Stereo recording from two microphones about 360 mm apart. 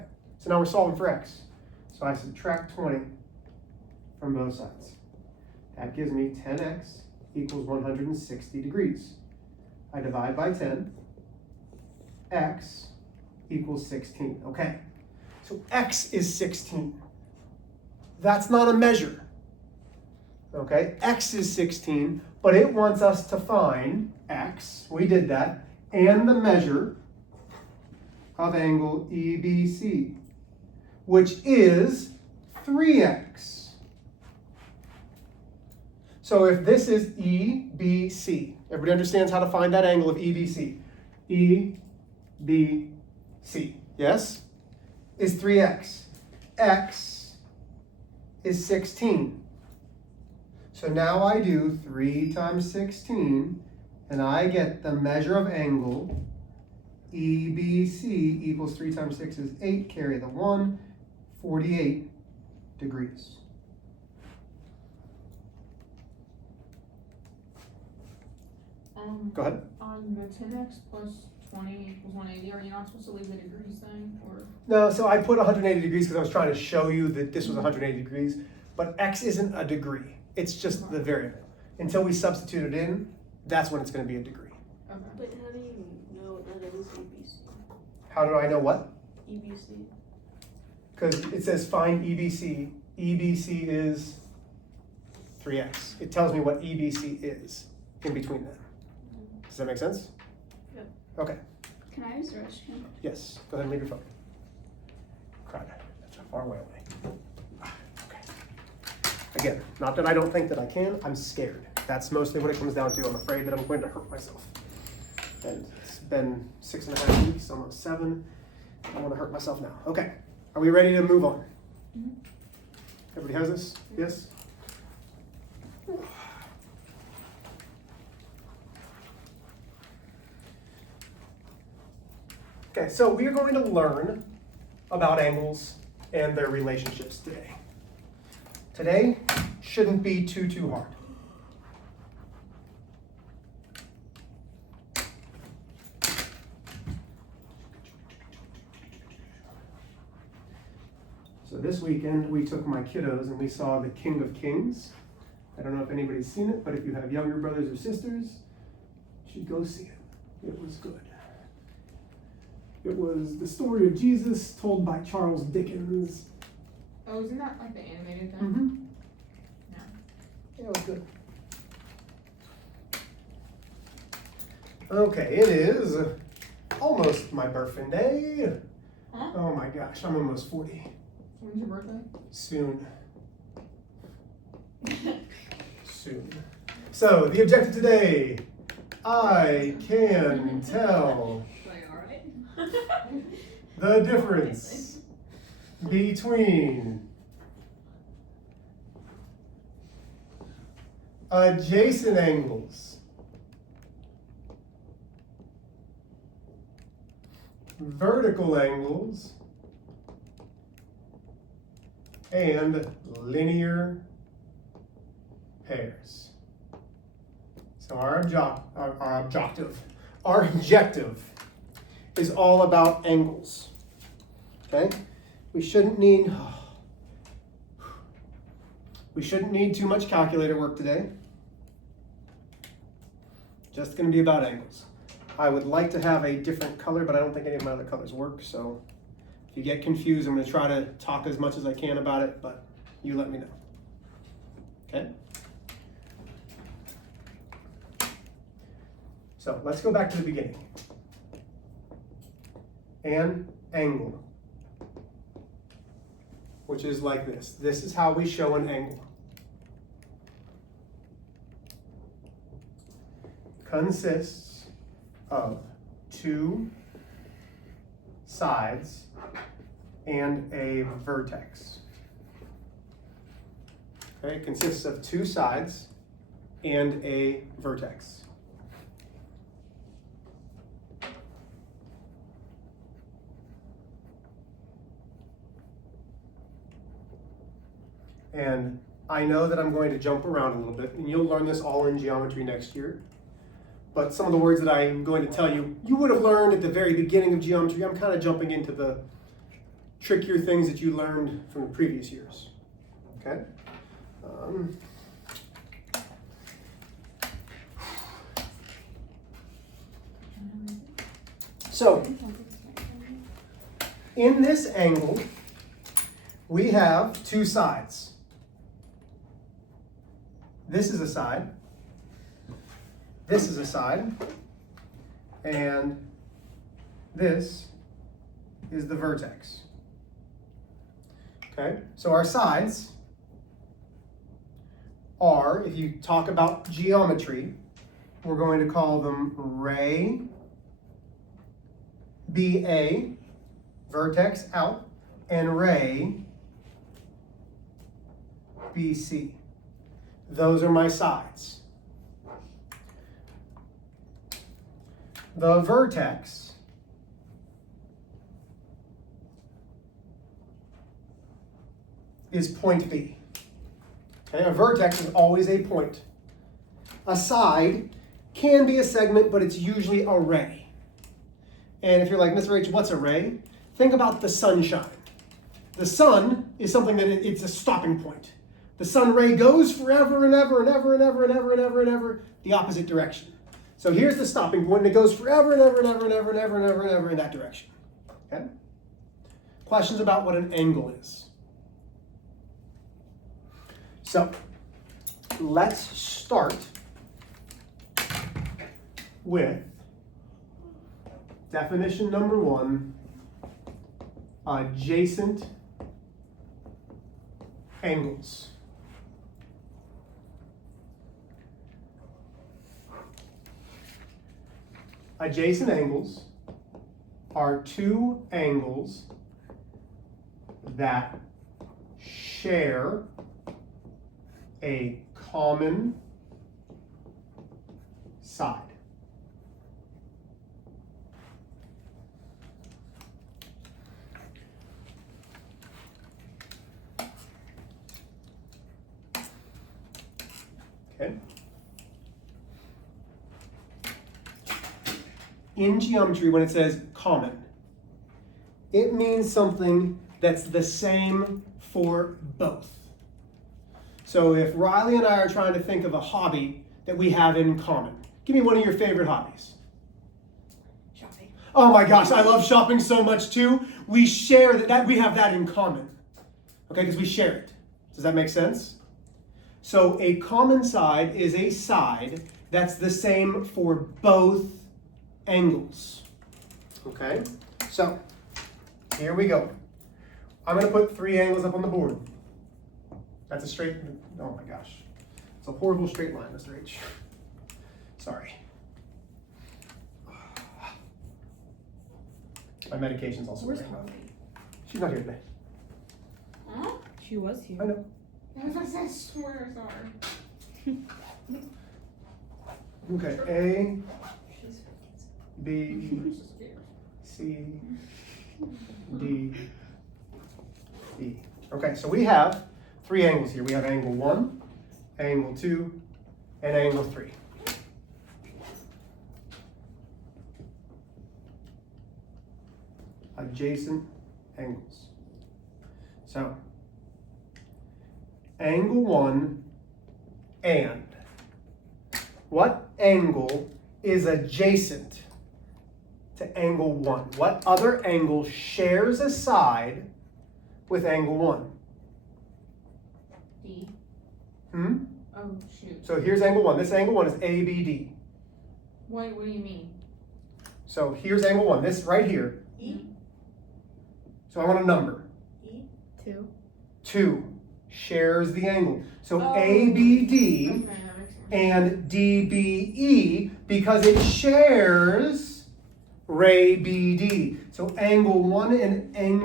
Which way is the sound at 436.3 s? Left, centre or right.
Centre.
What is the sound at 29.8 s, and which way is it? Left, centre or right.
Speech, centre.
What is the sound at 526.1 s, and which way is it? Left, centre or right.
Speech, centre.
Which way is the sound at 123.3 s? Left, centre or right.
Centre.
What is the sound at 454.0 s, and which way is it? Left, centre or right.
Speech, centre.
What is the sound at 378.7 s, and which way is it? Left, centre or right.
Speech, centre.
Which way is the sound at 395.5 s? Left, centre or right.
Centre.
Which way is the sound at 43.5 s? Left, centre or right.
Centre.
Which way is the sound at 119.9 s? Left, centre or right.
Centre.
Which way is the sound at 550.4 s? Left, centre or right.
Centre.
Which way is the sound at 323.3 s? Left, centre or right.
Centre.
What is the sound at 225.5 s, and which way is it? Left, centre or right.
Speech, centre.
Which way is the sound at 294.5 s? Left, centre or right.
Centre.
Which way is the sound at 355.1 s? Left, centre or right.
Centre.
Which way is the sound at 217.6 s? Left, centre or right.
Right.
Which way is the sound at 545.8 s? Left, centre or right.
Centre.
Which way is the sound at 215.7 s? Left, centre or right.
Centre.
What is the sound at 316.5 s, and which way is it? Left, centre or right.
Speech, centre.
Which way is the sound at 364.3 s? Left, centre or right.
Centre.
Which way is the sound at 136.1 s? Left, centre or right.
Centre.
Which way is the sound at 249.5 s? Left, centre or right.
Centre.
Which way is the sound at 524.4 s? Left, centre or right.
Centre.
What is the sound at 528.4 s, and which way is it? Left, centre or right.
Speech, centre.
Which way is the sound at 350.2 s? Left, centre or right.
Centre.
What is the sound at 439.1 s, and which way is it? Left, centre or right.
Tick-tock, centre.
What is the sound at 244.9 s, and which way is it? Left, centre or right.
Speech, centre.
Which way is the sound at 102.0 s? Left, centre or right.
Left.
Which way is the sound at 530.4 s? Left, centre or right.
Centre.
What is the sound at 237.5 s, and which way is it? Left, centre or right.
Speech, centre.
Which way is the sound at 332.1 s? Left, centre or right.
Centre.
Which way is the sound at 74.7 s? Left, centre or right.
Centre.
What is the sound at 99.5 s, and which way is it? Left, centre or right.
Speech, centre.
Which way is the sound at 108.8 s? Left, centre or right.
Centre.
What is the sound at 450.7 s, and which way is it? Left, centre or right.
Speech, centre.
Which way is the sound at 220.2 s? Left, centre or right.
Centre.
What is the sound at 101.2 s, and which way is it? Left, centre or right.
Speech, centre.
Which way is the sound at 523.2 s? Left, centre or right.
Centre.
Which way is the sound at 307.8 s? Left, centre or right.
Centre.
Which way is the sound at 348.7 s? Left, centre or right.
Centre.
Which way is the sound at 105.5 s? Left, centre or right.
Centre.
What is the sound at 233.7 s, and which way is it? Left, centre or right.
Speech, centre.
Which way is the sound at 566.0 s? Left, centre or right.
Centre.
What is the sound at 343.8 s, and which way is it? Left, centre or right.
A man's voice, centre.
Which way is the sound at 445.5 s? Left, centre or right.
Centre.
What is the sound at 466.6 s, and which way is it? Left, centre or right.
Speech, centre.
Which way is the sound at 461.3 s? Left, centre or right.
Centre.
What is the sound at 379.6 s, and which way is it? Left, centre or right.
A man's voice, centre.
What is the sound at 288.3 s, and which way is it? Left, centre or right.
Speech, centre.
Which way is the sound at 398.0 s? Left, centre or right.
Centre.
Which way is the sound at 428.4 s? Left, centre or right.
Centre.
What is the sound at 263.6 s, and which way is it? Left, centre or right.
Speech, centre.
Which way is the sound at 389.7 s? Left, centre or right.
Centre.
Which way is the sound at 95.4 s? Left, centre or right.
Centre.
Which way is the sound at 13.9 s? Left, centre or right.
Centre.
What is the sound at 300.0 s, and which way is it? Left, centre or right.
Speech, centre.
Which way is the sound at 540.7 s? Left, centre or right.
Centre.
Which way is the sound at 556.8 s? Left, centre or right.
Centre.